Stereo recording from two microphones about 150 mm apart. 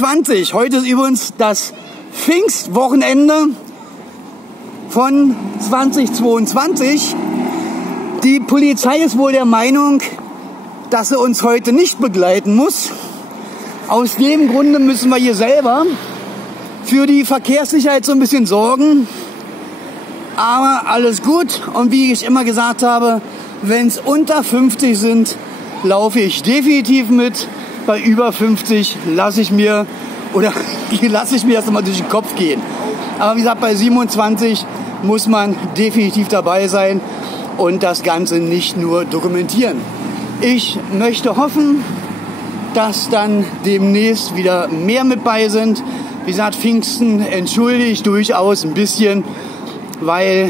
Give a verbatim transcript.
zwanzig. Heute ist übrigens das Pfingstwochenende von zweitausendzweiundzwanzig. Die Polizei ist wohl der Meinung, dass sie uns heute nicht begleiten muss. Aus dem Grunde müssen wir hier selber für die Verkehrssicherheit so ein bisschen sorgen. Aber alles gut. Und wie ich immer gesagt habe, wenn es unter fünfzig sind, laufe ich definitiv mit. Bei über fünfzig lasse ich mir oder lasse ich mir erst einmal durch den Kopf gehen. Aber wie gesagt, bei siebenundzwanzig muss man definitiv dabei sein und das Ganze nicht nur dokumentieren. Ich möchte hoffen, dass dann demnächst wieder mehr mit bei sind. Wie gesagt, Pfingsten entschuldige ich durchaus ein bisschen, weil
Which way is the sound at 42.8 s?
10° right (ahead or behind).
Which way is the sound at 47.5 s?
5° right (ahead or behind).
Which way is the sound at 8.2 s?
15° right (ahead or behind).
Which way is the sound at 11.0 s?
15° right (ahead or behind).